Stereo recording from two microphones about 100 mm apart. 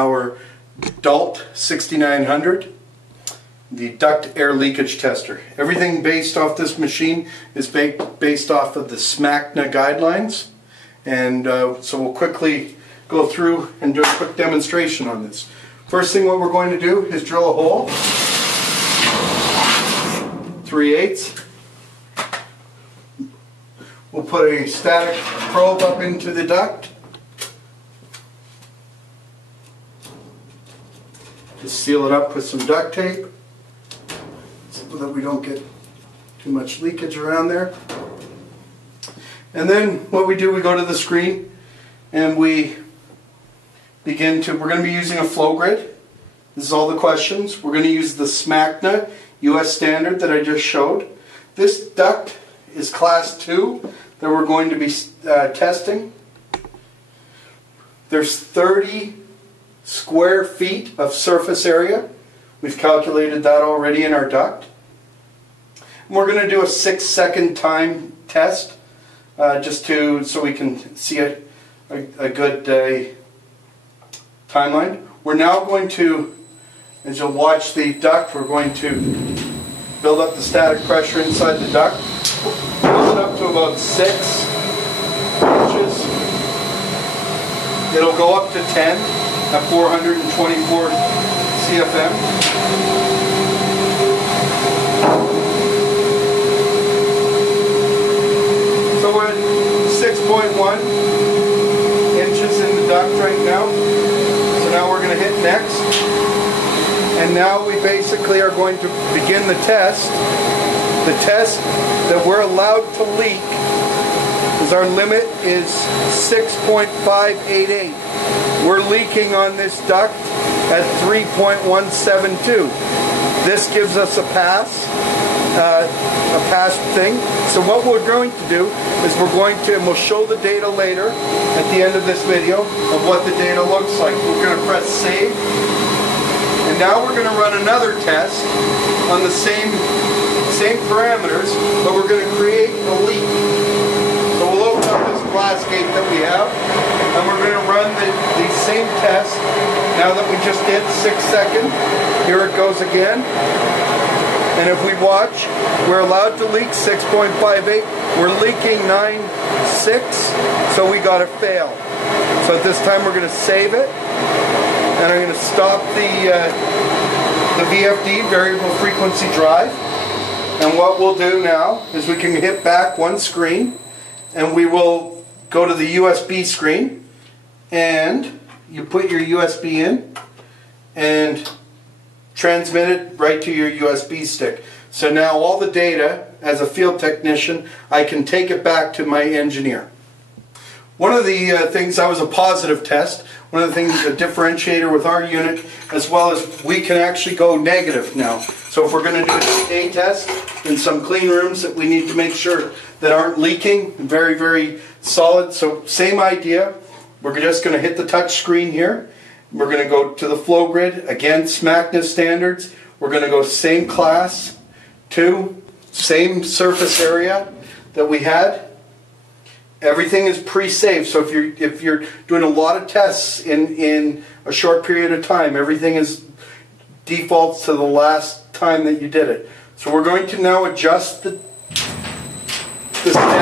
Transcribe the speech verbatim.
our DALT sixty-nine hundred, the duct air leakage tester. Everything based off this machine is based off of the SMACNA guidelines, and uh, so we'll quickly go through and do a quick demonstration on this. First thing what we're going to do is drill a hole, three eighths. We'll put a static probe up into the duct. Just seal it up with some duct tape so that we don't get too much leakage around there. And then what we do, we go to the screen and we begin to, we're going to be using a flow grid. This is all the questions. We're going to use the SMACNA U S standard that I just showed. This duct is class two that we're going to be uh, testing. There's thirty square feet of surface area. We've calculated that already in our duct. And we're going to do a six second time test uh, just to so we can see a, a, a good uh, timeline. We're now going to, as you'll watch the duct, we're going to build up the static pressure inside the duct. Build it up to about six inches. It'll go up to ten at four hundred twenty-four C F M. So we're at six point one inches in the duct right now. So now we're going to hit next. And now we basically are going to begin the test. The test that we're allowed to leak is our limit is six point five eight eight. We're leaking on this duct at three point one seven two. This gives us a pass, uh, a pass thing. So what we're going to do is we're going to, and we'll show the data later at the end of this video of what the data looks like. We're going to press save. And now we're going to run another test on the same, same parameters, but we're going to create a leak. So we'll open up this glass gate that we have, and we're going to run the, the same test. Now that we just did six seconds, here it goes again. And if we watch, we're allowed to leak six point five eight. We're leaking nine point six, so we got to fail. So at this time we're going to save it. And I'm going to stop the, uh, the V F D, variable frequency drive. And what we'll do now is we can hit back one screen and we will go to the U S B screen, and you put your U S B in and transmit it right to your U S B stick. So now all the data, as a field technician, I can take it back to my engineer. One of the uh, things, that was a positive test. One of the things, a differentiator with our unit, as well as we can actually go negative now. So if we're going to do a test in some clean rooms that we need to make sure that aren't leaking, very, very solid. So same idea. We're just going to hit the touch screen here. We're going to go to the flow grid. Again, SMACNA standards. We're going to go same class, two, same surface area that we had. Everything is pre-saved, so if you're if you're doing a lot of tests in in a short period of time, everything is defaults to the last time that you did it. So we're going to now adjust the the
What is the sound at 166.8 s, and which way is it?
Speech, 15° left (ahead or behind).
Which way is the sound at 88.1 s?
Centre (ahead or behind).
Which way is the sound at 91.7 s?
10° left (ahead or behind).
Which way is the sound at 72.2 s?
15° left (ahead or behind).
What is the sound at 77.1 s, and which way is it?
Speech, 15° left (ahead or behind).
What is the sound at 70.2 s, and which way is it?
Speech, 15° left (ahead or behind).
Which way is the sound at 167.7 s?
5° right (ahead or behind).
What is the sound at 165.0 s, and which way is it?
Speech, 20° right (ahead or behind).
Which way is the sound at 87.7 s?
10° left (ahead or behind).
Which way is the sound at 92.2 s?
5° right (ahead or behind).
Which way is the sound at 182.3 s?
5° left (ahead or behind).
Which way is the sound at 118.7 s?
25° right (ahead or behind).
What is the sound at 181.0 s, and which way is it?
Speech, 15° left (ahead or behind).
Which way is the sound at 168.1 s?
10° left (ahead or behind).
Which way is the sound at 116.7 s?
25° right (ahead or behind).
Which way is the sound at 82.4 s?
20° left (ahead or behind).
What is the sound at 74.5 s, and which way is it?
Speech, 15° left (ahead or behind).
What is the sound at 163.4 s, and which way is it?
Speech, 25° right (ahead or behind).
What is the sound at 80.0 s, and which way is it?
Speech, 20° left (ahead or behind).